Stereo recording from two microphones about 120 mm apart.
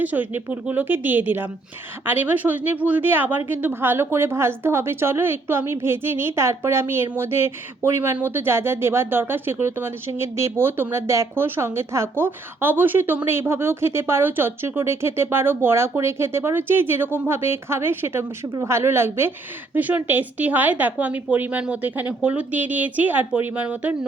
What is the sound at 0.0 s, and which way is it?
Speech, 15° right (ahead or behind).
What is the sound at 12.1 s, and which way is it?
Speech, 20° right (ahead or behind).